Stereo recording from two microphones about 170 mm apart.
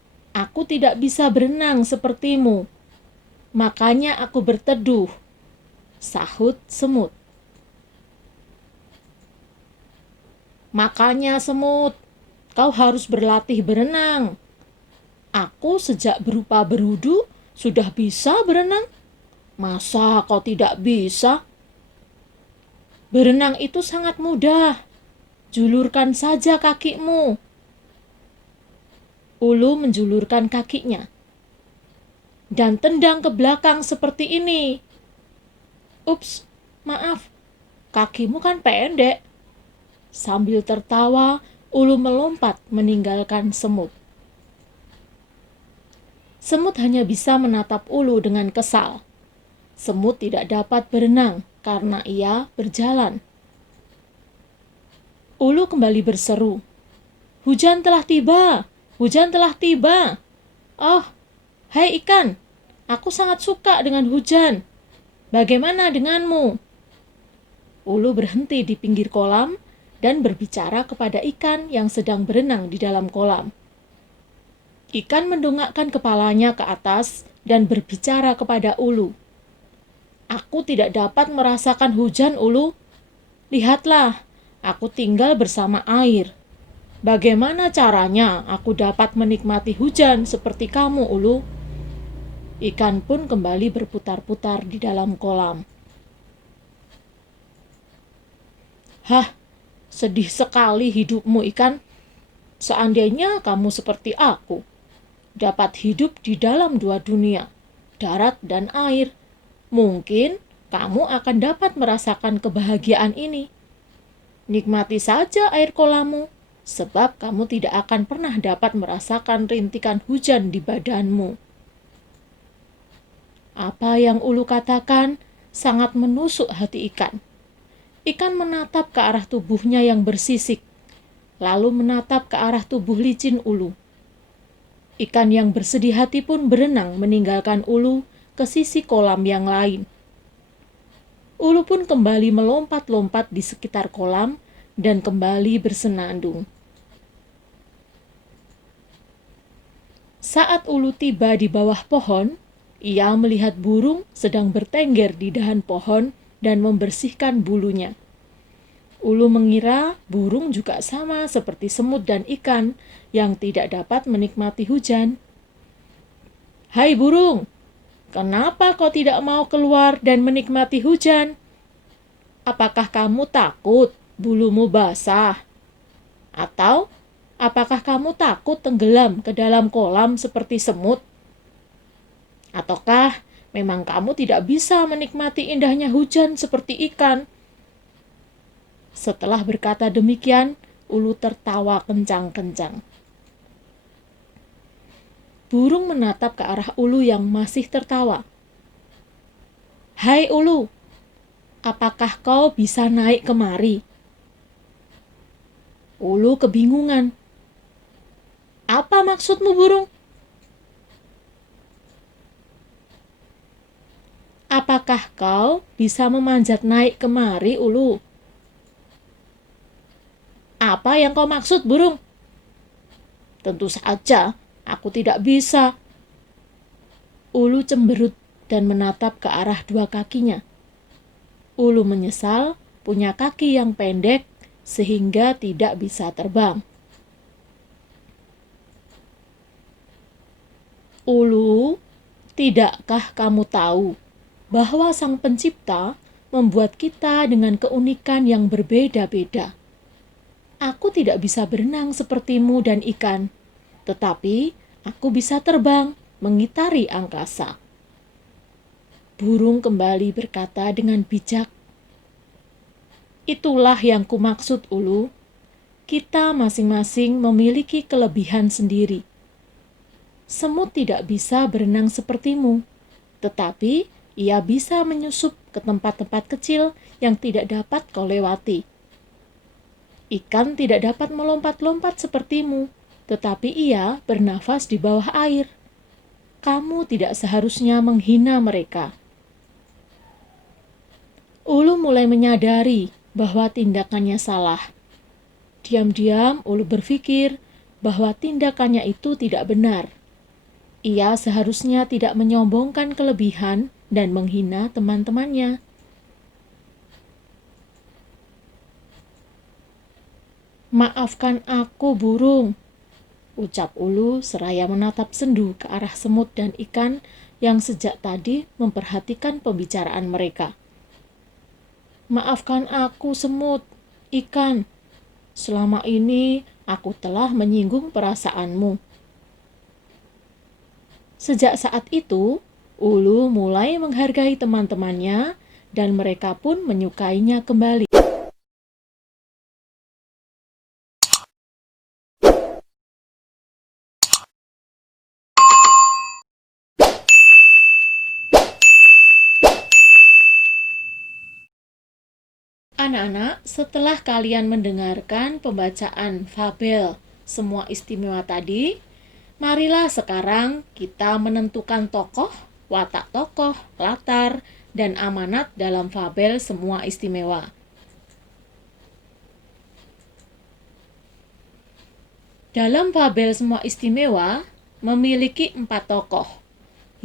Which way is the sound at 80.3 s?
45° left (ahead or behind).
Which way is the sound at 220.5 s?
45° left (ahead or behind).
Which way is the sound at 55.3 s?
45° left (ahead or behind).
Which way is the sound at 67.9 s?
45° left (ahead or behind).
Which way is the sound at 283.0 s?
45° left (ahead or behind).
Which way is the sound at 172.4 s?
45° left (ahead or behind).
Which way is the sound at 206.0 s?
45° left (ahead or behind).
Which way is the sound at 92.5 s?
45° left (ahead or behind).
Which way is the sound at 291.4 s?
40° left (ahead or behind).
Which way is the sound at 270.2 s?
45° left (ahead or behind).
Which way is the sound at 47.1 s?
45° left (ahead or behind).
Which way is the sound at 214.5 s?
45° left (ahead or behind).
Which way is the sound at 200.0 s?
45° left (ahead or behind).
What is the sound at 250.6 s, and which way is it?
A woman's voice, 45° left (ahead or behind).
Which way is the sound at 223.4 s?
45° left (ahead or behind).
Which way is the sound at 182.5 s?
45° left (ahead or behind).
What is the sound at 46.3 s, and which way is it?
Speech, 45° left (ahead or behind).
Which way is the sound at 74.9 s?
45° left (ahead or behind).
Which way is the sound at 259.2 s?
45° left (ahead or behind).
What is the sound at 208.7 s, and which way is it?
Speech, 45° left (ahead or behind).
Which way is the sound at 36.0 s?
45° left (ahead or behind).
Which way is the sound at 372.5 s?
50° left (ahead or behind).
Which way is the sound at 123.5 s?
45° left (ahead or behind).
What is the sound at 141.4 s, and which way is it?
A woman's voice, 40° left (ahead or behind).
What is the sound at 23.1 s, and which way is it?
A woman's voice, 45° left (ahead or behind).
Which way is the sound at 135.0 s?
45° left (ahead or behind).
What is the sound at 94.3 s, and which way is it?
A woman's voice, 45° left (ahead or behind).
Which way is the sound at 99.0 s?
45° left (ahead or behind).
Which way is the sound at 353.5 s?
50° left (ahead or behind).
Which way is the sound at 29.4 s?
45° left (ahead or behind).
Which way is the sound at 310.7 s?
45° left (ahead or behind).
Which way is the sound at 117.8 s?
45° left (ahead or behind).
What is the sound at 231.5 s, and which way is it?
Speech, 45° left (ahead or behind).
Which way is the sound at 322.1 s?
40° left (ahead or behind).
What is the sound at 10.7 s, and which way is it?
A woman's voice, 45° left (ahead or behind).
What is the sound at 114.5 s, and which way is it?
A woman's voice, 45° left (ahead or behind).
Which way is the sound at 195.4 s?
45° left (ahead or behind).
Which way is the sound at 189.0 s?
45° left (ahead or behind).